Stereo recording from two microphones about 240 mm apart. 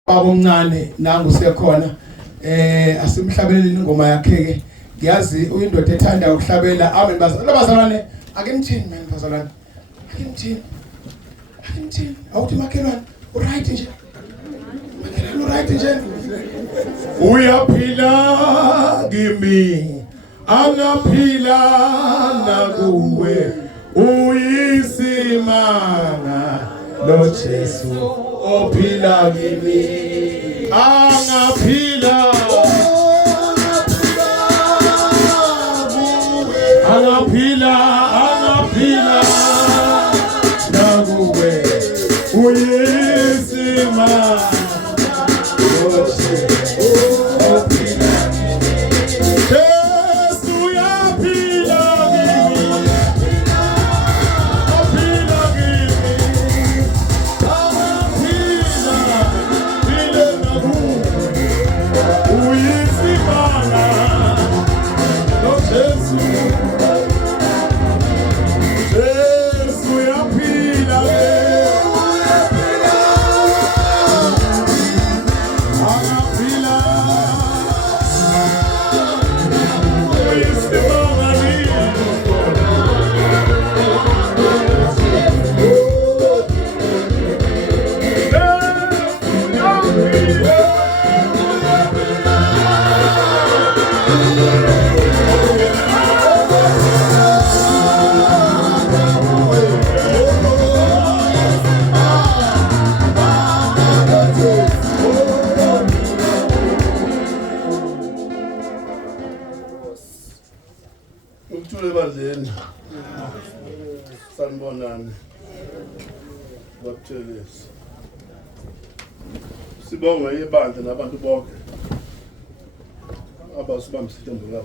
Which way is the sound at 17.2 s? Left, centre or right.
Right.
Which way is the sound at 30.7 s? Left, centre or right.
Right.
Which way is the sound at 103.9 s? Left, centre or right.
Right.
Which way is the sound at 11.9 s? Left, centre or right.
Right.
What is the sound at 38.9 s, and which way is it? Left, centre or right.
Music, right.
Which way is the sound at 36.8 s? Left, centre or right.
Right.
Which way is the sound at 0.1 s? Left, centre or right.
Right.